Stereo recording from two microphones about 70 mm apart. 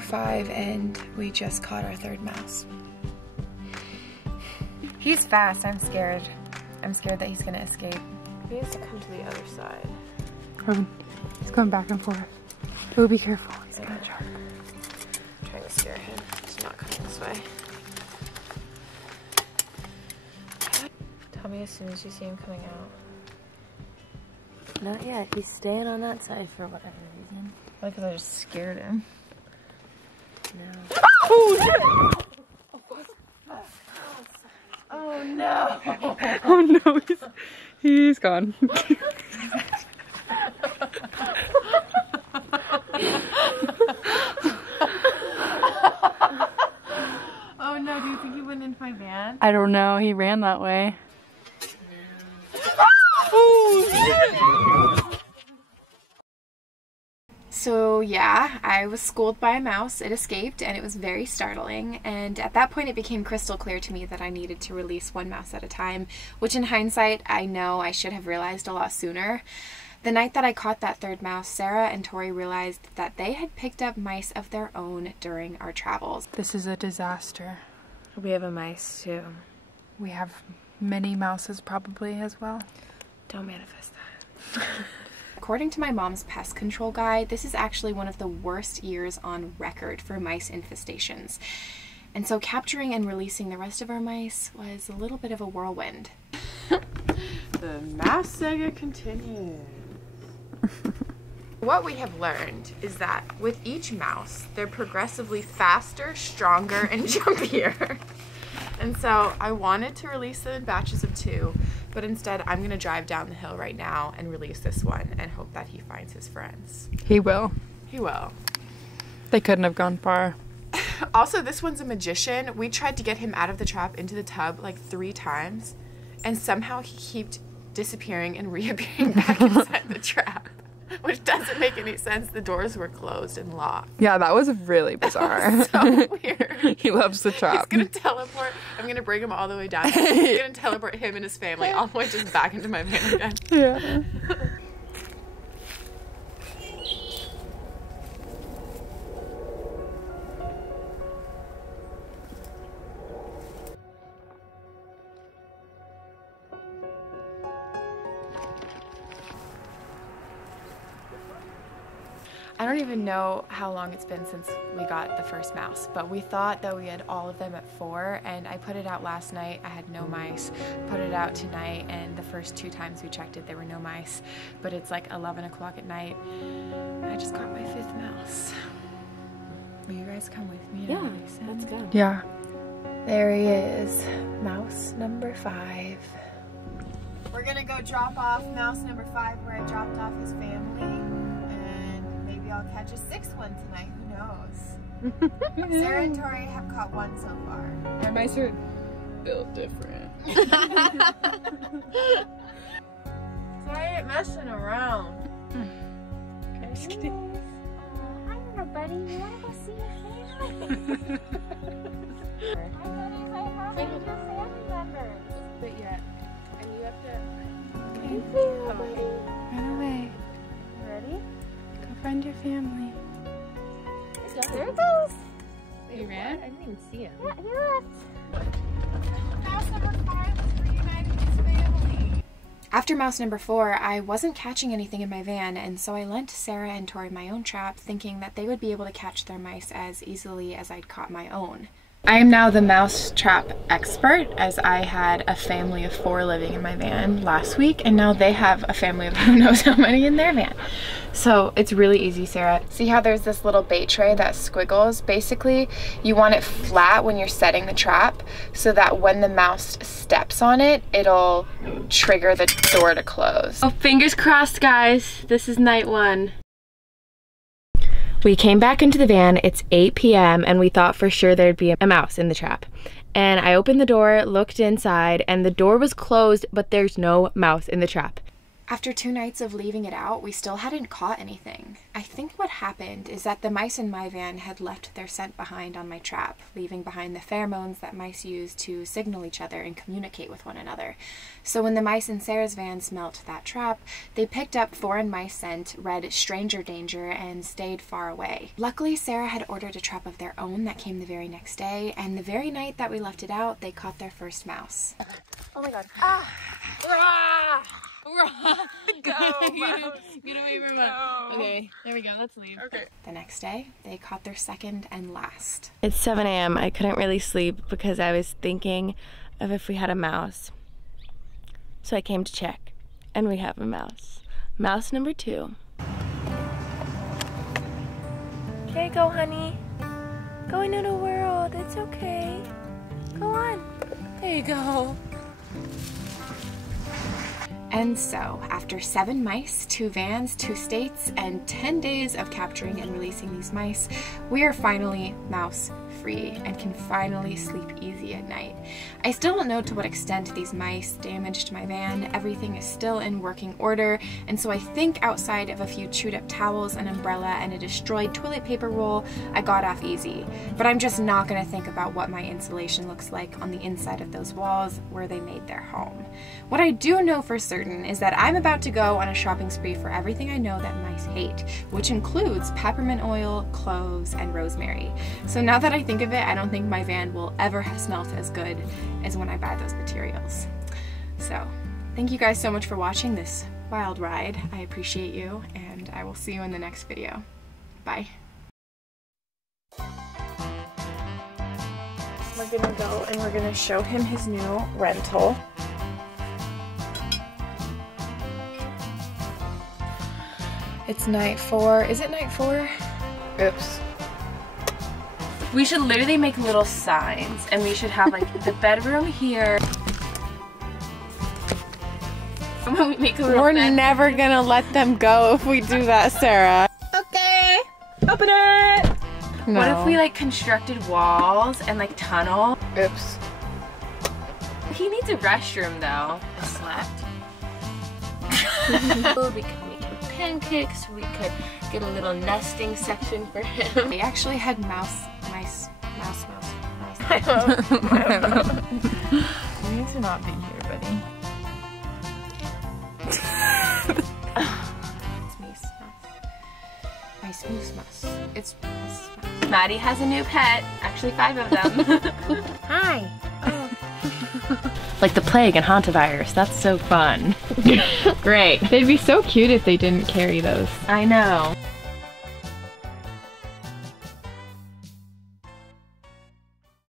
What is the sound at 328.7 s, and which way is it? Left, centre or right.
Speech, left.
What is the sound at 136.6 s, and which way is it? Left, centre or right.
A woman's voice, right.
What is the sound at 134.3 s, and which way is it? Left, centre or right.
Speech, right.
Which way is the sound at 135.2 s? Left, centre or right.
Centre.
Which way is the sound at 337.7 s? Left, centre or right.
Centre.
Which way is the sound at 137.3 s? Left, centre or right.
Centre.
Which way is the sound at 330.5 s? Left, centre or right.
Left.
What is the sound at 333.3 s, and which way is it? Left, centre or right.
Speech, left.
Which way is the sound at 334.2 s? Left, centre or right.
Left.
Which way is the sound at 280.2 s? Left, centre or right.
Centre.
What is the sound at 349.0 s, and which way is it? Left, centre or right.
A woman's voice, centre.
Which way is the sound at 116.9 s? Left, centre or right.
Centre.